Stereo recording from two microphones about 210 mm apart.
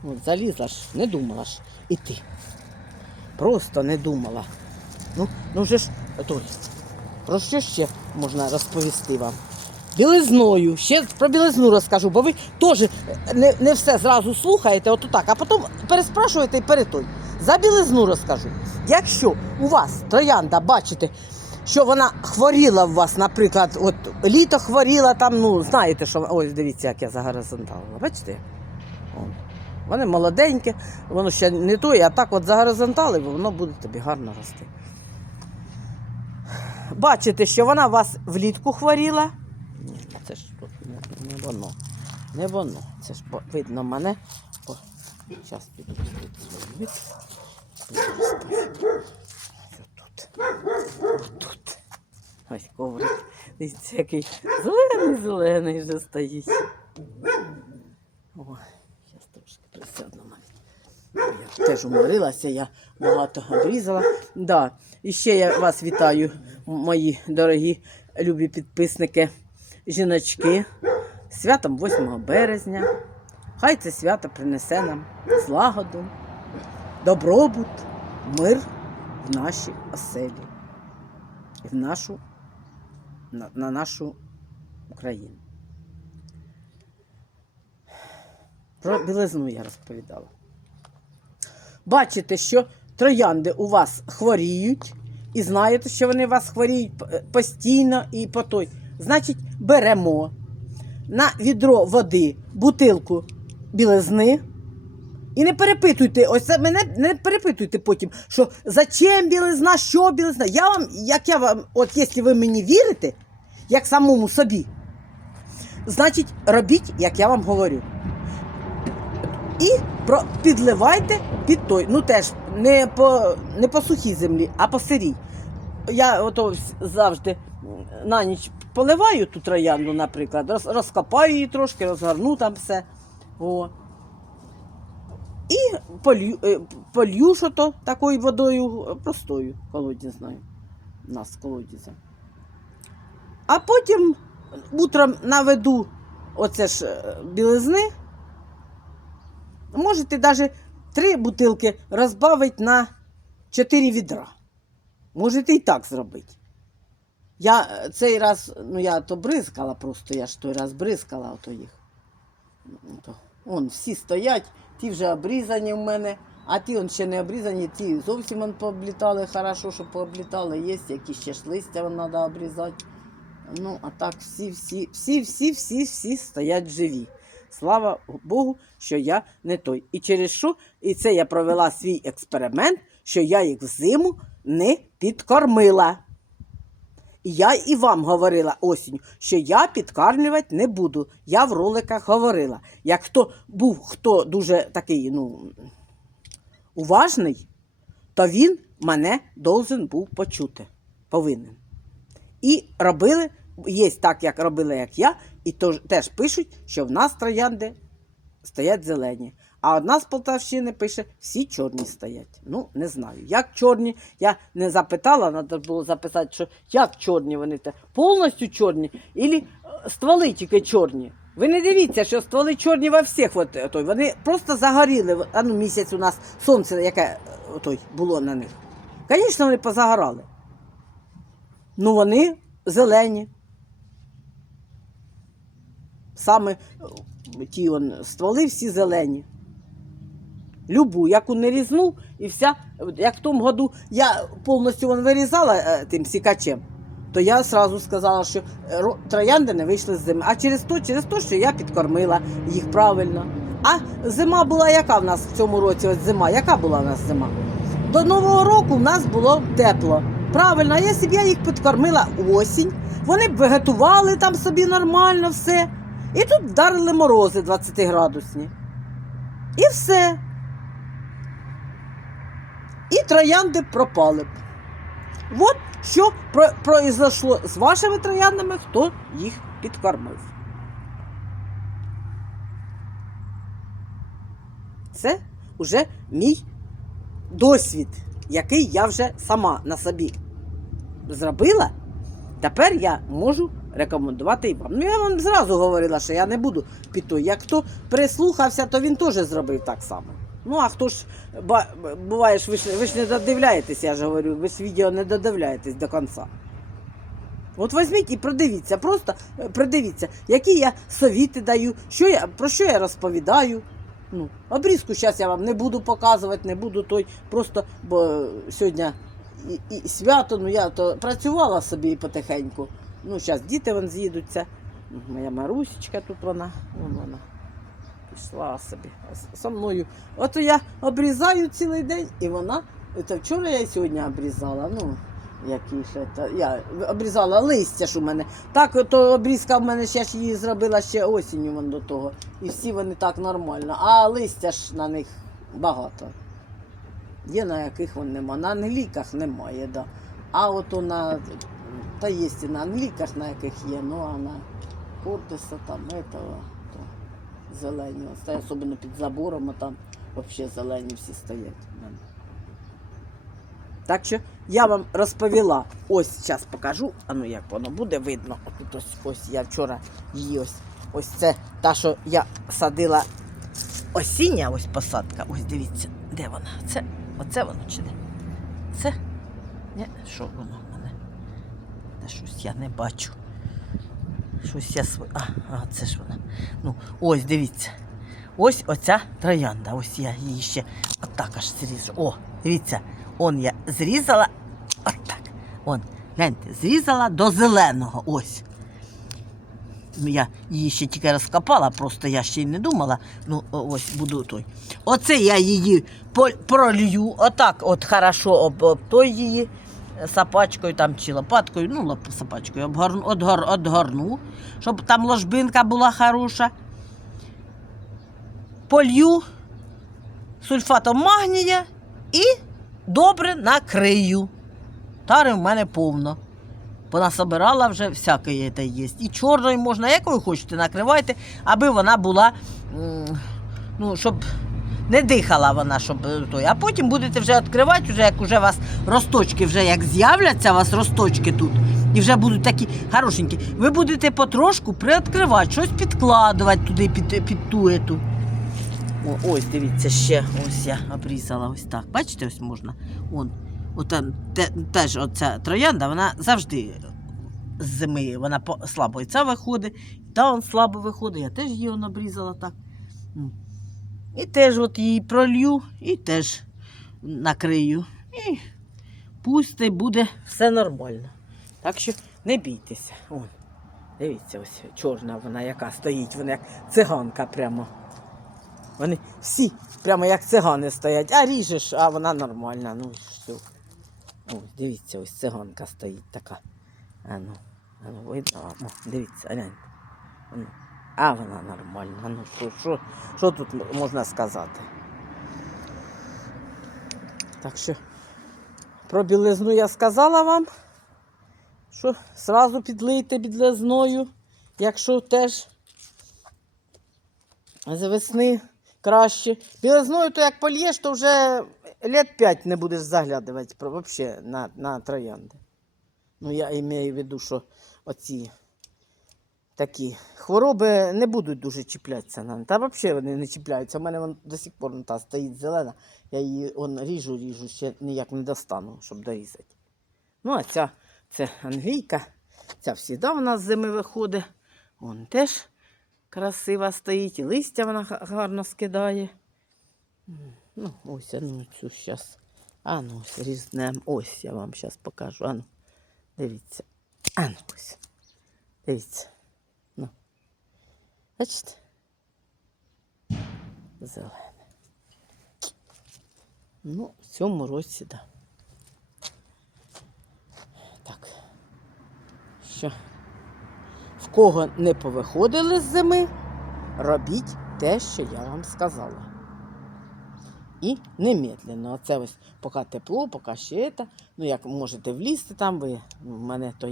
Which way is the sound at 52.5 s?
5° right (ahead or behind).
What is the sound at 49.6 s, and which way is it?
Whispering, 15° right (ahead or behind).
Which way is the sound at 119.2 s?
15° right (ahead or behind).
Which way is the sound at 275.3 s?
15° right (ahead or behind).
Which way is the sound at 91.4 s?
15° right (ahead or behind).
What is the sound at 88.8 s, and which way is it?
Speech, 15° right (ahead or behind).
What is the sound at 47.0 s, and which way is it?
Dog, 30° right (ahead or behind).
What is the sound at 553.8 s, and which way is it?
Speech, 15° right (ahead or behind).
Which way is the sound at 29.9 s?
15° right (ahead or behind).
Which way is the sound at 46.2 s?
20° right (ahead or behind).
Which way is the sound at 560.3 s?
20° right (ahead or behind).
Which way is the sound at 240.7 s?
15° right (ahead or behind).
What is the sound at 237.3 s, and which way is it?
Speech, 15° right (ahead or behind).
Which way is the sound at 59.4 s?
25° right (ahead or behind).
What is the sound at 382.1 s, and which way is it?
Speech, centre (ahead or behind).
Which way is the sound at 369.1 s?
15° right (ahead or behind).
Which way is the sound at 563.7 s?
25° right (ahead or behind).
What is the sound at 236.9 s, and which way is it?
Tick-tock, 35° right (ahead or behind).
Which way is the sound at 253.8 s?
15° right (ahead or behind).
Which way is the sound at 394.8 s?
5° right (ahead or behind).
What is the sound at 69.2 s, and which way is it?
Speech, 10° right (ahead or behind).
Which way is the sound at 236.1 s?
15° right (ahead or behind).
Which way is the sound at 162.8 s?
20° right (ahead or behind).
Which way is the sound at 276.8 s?
15° right (ahead or behind).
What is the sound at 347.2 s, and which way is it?
Speech, 15° right (ahead or behind).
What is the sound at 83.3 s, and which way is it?
Speech, 15° right (ahead or behind).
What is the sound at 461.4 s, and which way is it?
Speech, 20° right (ahead or behind).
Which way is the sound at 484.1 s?
25° right (ahead or behind).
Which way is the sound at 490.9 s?
10° right (ahead or behind).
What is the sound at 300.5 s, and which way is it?
Speech, 10° right (ahead or behind).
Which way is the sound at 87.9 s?
15° right (ahead or behind).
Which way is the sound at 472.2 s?
5° right (ahead or behind).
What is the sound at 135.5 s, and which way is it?
Speech, 15° right (ahead or behind).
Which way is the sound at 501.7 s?
15° right (ahead or behind).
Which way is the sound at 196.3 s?
15° right (ahead or behind).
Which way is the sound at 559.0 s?
25° right (ahead or behind).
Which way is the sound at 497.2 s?
20° right (ahead or behind).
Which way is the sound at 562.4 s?
25° right (ahead or behind).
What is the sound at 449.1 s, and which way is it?
A man's voice, 5° right (ahead or behind).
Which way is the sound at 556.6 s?
20° right (ahead or behind).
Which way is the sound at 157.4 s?
15° right (ahead or behind).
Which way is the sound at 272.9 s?
15° right (ahead or behind).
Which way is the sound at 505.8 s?
10° right (ahead or behind).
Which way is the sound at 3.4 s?
15° right (ahead or behind).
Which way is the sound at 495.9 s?
15° right (ahead or behind).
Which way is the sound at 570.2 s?
20° right (ahead or behind).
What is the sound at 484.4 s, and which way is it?
Speech, 20° right (ahead or behind).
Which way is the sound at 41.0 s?
10° right (ahead or behind).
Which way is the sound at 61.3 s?
15° right (ahead or behind).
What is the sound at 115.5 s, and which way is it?
Speech, 15° right (ahead or behind).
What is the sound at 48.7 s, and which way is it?
Dog, 25° right (ahead or behind).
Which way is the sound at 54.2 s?
25° right (ahead or behind).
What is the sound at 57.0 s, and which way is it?
Speech, 20° right (ahead or behind).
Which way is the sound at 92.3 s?
15° right (ahead or behind).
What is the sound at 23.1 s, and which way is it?
Speech, 15° right (ahead or behind).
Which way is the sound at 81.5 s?
15° right (ahead or behind).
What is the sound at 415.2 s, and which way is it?
Speech, centre (ahead or behind).